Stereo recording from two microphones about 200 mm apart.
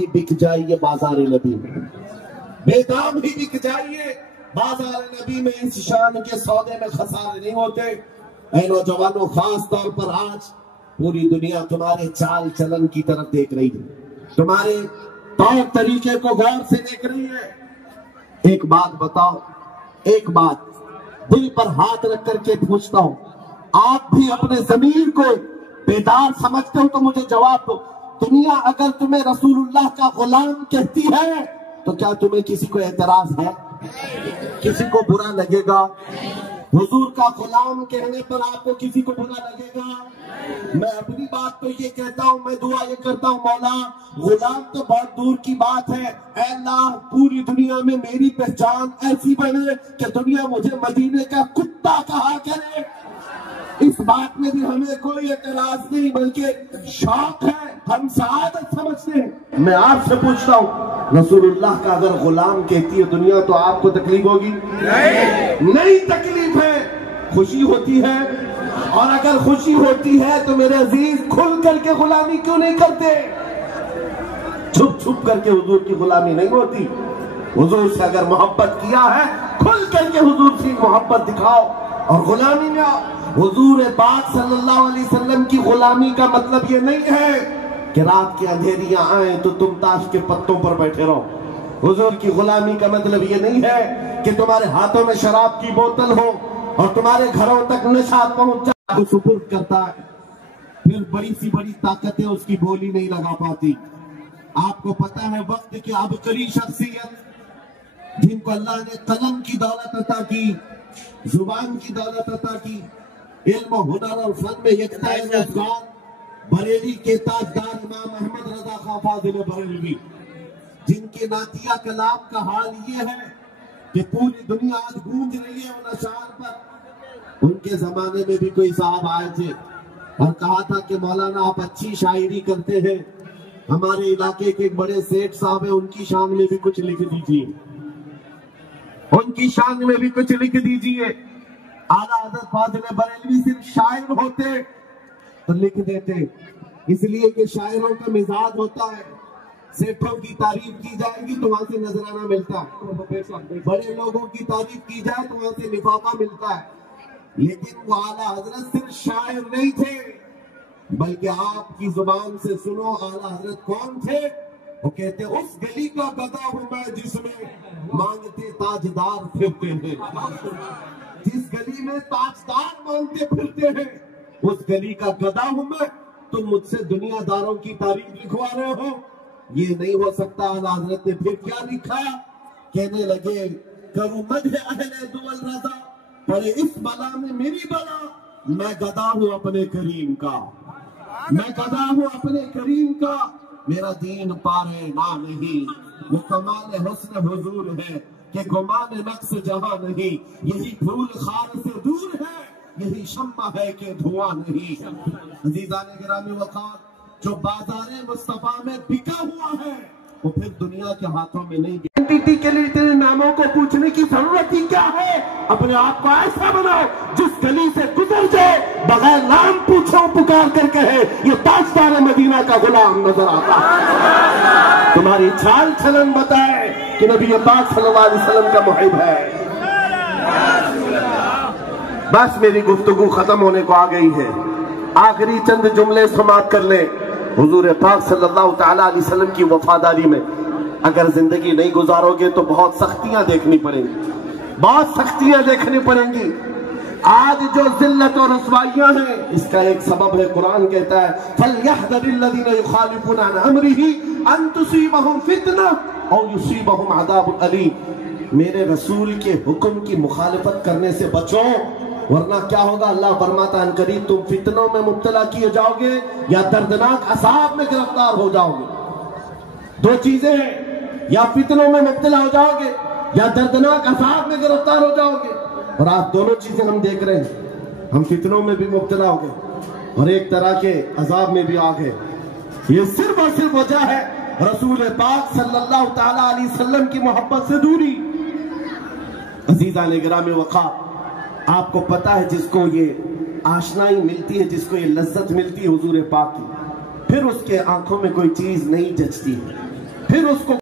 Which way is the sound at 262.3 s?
30° right (ahead or behind).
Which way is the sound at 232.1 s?
5° right (ahead or behind).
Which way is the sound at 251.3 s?
35° right (ahead or behind).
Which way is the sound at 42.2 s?
30° right (ahead or behind).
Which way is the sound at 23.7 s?
20° right (ahead or behind).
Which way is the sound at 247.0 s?
15° right (ahead or behind).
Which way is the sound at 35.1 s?
15° right (ahead or behind).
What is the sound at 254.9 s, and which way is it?
A man's voice, 30° right (ahead or behind).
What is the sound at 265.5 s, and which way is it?
A man's voice, 30° right (ahead or behind).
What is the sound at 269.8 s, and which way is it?
A man's voice, 25° right (ahead or behind).